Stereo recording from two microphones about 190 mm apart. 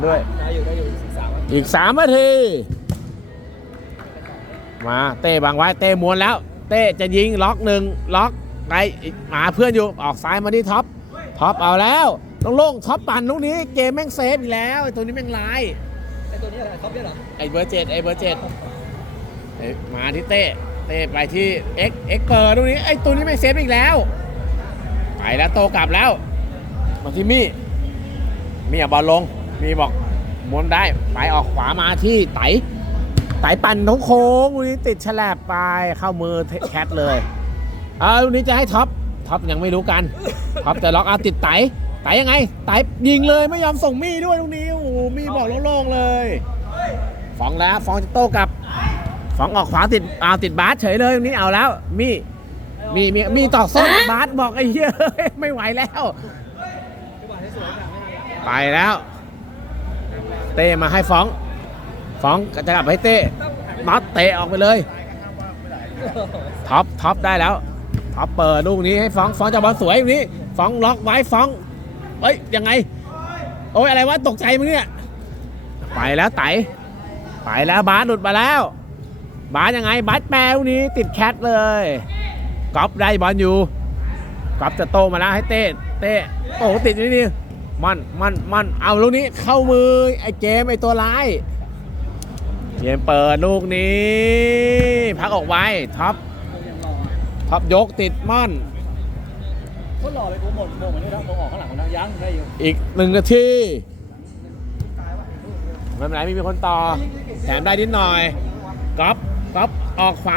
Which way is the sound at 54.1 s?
15° right (ahead or behind).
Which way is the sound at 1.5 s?
20° left (ahead or behind).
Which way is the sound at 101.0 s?
45° left (ahead or behind).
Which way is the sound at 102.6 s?
30° left (ahead or behind).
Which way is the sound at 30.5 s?
10° right (ahead or behind).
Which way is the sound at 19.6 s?
55° left (ahead or behind).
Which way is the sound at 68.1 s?
20° left (ahead or behind).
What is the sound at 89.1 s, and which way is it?
Speech, 30° left (ahead or behind).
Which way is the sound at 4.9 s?
20° left (ahead or behind).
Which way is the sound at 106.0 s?
10° left (ahead or behind).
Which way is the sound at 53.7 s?
Centre (ahead or behind).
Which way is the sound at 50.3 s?
Centre (ahead or behind).